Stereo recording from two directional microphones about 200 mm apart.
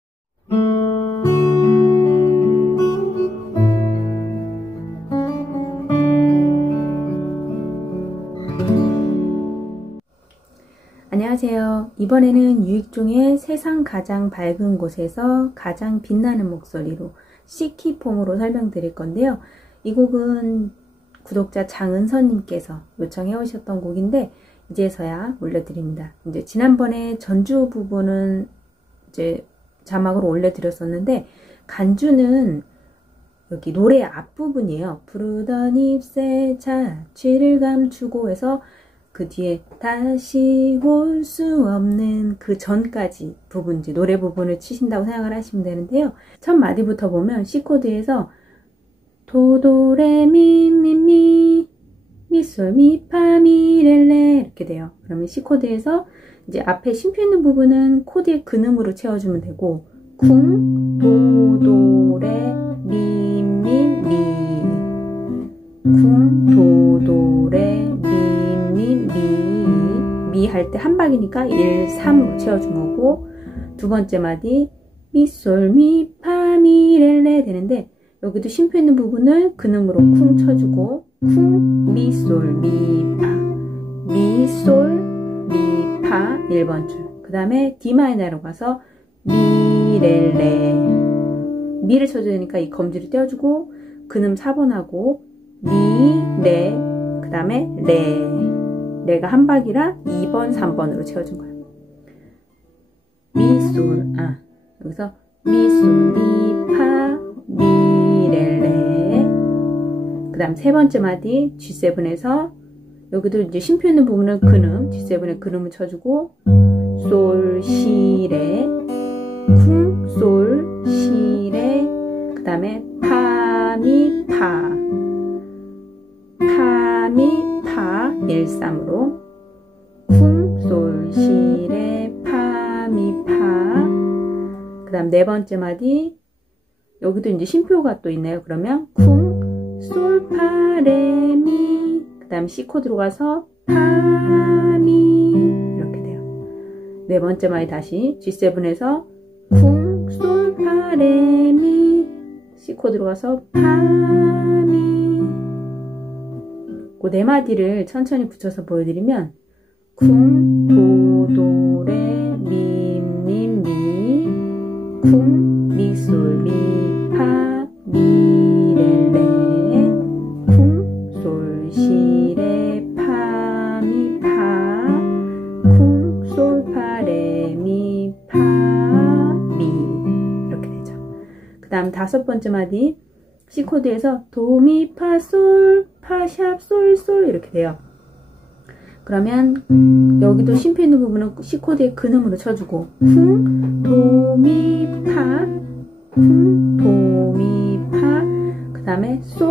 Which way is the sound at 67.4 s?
Centre (ahead or behind).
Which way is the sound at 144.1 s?
Centre (ahead or behind).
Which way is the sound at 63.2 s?
25° left (ahead or behind).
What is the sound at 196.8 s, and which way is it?
Music, 10° left (ahead or behind).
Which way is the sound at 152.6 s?
5° right (ahead or behind).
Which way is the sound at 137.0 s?
Centre (ahead or behind).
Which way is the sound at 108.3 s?
Centre (ahead or behind).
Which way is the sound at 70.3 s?
Centre (ahead or behind).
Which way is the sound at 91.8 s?
Centre (ahead or behind).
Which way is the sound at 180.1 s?
5° left (ahead or behind).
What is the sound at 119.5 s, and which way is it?
Music, centre (ahead or behind).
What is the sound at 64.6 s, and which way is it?
Music, 15° left (ahead or behind).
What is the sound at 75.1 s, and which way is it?
Female singing, centre (ahead or behind).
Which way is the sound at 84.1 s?
5° left (ahead or behind).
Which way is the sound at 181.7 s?
Centre (ahead or behind).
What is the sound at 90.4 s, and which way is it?
Music, centre (ahead or behind).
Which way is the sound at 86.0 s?
Centre (ahead or behind).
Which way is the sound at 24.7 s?
Centre (ahead or behind).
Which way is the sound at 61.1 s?
15° left (ahead or behind).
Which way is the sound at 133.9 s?
20° left (ahead or behind).